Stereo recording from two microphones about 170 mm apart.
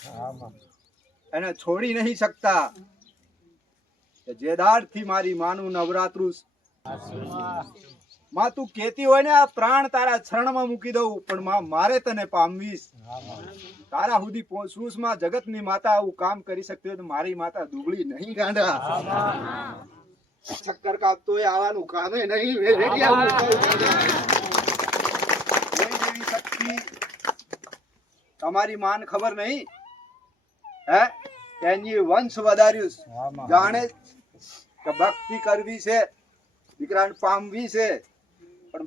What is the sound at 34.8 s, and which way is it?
Speech, 15° right (ahead or behind).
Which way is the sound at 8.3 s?
10° right (ahead or behind).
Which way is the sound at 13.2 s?
65° right (ahead or behind).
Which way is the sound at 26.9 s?
20° left (ahead or behind).